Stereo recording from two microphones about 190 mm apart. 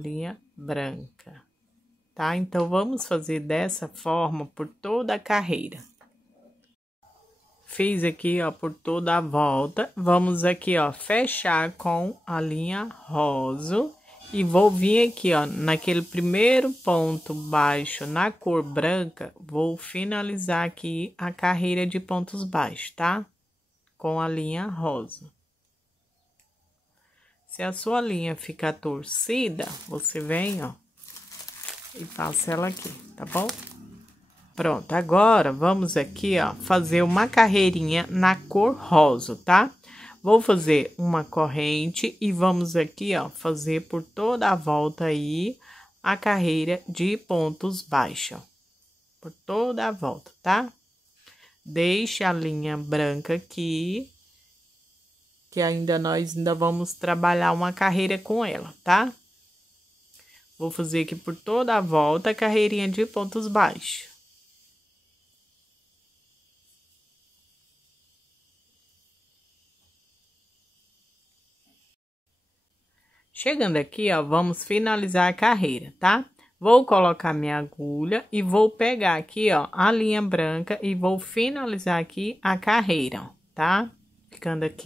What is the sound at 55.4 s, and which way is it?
Speech, 20° right (ahead or behind).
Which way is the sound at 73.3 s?
5° left (ahead or behind).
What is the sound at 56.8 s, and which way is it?
Speech, centre (ahead or behind).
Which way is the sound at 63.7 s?
Centre (ahead or behind).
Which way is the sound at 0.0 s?
Centre (ahead or behind).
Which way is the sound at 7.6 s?
10° left (ahead or behind).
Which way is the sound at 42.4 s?
Centre (ahead or behind).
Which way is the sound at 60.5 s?
Centre (ahead or behind).